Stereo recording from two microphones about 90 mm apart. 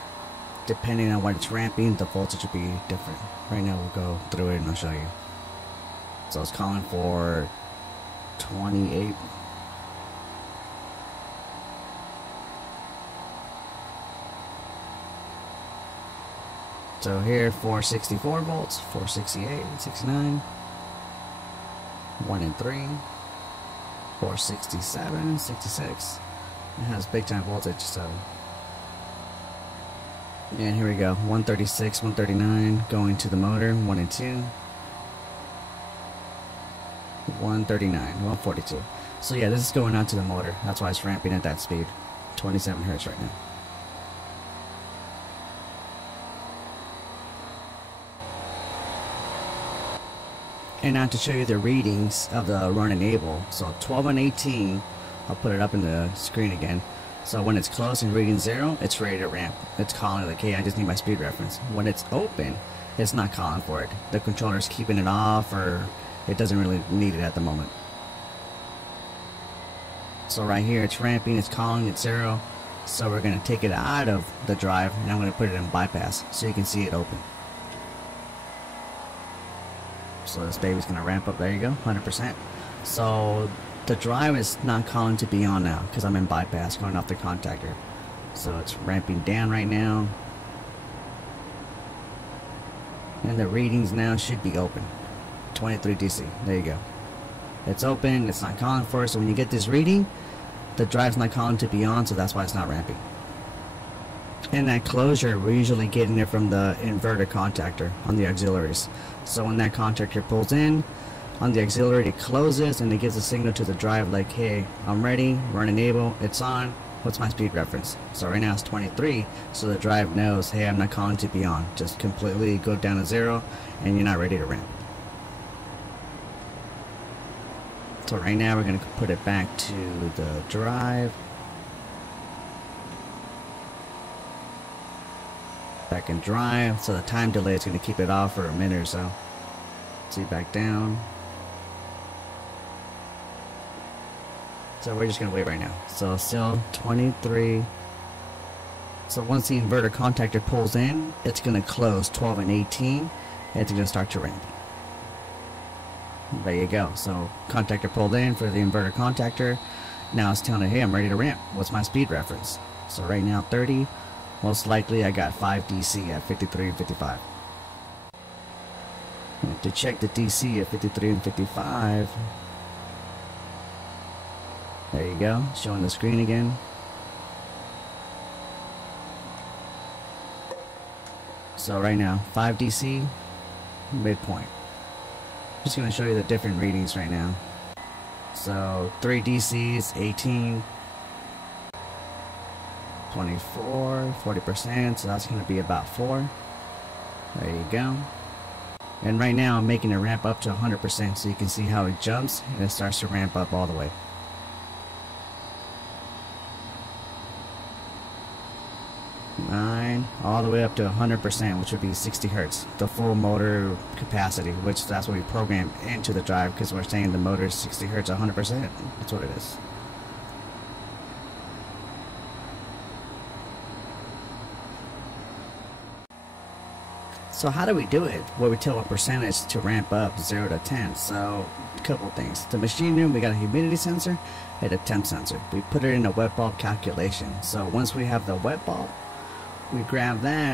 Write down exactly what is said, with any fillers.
Depending on when it's ramping, the voltage will be different. Right now we'll go through it and I'll show you. So it's calling for twenty-eight. So here, four sixty-four volts, four sixty-eight, sixty-nine, one and three, four sixty-seven, sixty-six. It has big time voltage, so. And here we go, one thirty-six, one thirty-nine, going to the motor, one and two, one thirty-nine, one forty-two. So yeah, this is going out to the motor. That's why it's ramping at that speed, twenty-seven hertz right now. And now to show you the readings of the run enable. So twelve and eighteen, I'll put it up in the screen again. So when it's close and reading zero, it's ready to ramp. It's calling like, hey, I just need my speed reference. When it's open, it's not calling for it. The controller's keeping it off, or it doesn't really need it at the moment. So right here, it's ramping, it's calling at zero. So we're gonna take it out of the drive and I'm gonna put it in bypass so you can see it open. So this baby's gonna ramp up. There you go, one hundred percent. So the drive is not calling to be on now because I'm in bypass going off the contactor. So it's ramping down right now. And the readings now should be open. twenty-three D C, there you go. It's open, it's not calling for it. So when you get this reading, the drive's not calling to be on, so that's why it's not ramping. And that closure, we're usually getting it from the inverter contactor on the auxiliaries. So when that contactor pulls in on the auxiliary, it closes and it gives a signal to the drive like, hey, I'm ready, run enable, it's on, what's my speed reference? So right now it's twenty-three, so the drive knows, hey, I'm not calling to be on, just completely go down to zero and you're not ready to ramp. So right now we're going to put it back to the drive. Back in drive, so the time delay is going to keep it off for a minute or so. See, back down. So we're just going to wait right now. So still twenty-three. So once the inverter contactor pulls in, it's going to close twelve and eighteen, and it's going to start to ramp. There you go. So contactor pulled in for the inverter contactor. Now it's telling it, hey, I'm ready to ramp. What's my speed reference? So right now thirty. Most likely I got five D C at fifty-three and fifty-five. And to check the D C at fifty-three and fifty-five, there you go, showing the screen again. So right now, five D C, midpoint. Just going to show you the different readings right now. So three D C is eighteen. twenty-four, forty percent, so that's going to be about four. There you go. And right now I'm making it ramp up to one hundred percent so you can see how it jumps and it starts to ramp up all the way. nine, all the way up to one hundred percent, which would be sixty hertz, the full motor capacity, which that's what we program into the drive because we're saying the motor is sixty hertz, one hundred percent. That's what it is. So how do we do it? Well, we tell a percentage to ramp up zero to ten. So a couple of things. The machine room, we got a humidity sensor and a temp sensor. We put it in a wet bulb calculation. So once we have the wet bulb, we grab that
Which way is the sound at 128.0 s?
Centre (ahead or behind).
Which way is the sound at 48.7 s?
20° right (ahead or behind).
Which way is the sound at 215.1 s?
15° right (ahead or behind).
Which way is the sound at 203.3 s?
20° left (ahead or behind).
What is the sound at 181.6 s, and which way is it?
Speech, centre (ahead or behind).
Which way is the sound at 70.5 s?
Centre (ahead or behind).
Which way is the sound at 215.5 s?
Centre (ahead or behind).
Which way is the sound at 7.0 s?
15° left (ahead or behind).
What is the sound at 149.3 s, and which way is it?
Speech, centre (ahead or behind).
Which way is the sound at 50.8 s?
Centre (ahead or behind).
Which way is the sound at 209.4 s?
20° left (ahead or behind).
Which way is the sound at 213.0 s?
15° left (ahead or behind).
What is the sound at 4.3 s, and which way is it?
Speech, 5° right (ahead or behind).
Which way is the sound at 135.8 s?
Centre (ahead or behind).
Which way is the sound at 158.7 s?
15° right (ahead or behind).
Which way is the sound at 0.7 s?
Centre (ahead or behind).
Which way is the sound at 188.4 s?
5° right (ahead or behind).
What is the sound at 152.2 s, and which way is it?
Speech, 10° right (ahead or behind).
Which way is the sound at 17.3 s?
Centre (ahead or behind).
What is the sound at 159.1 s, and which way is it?
Speech, 5° right (ahead or behind).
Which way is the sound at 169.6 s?
Centre (ahead or behind).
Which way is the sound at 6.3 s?
Centre (ahead or behind).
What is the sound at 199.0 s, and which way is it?
Speech, centre (ahead or behind).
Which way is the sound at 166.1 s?
10° right (ahead or behind).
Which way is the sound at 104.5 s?
Centre (ahead or behind).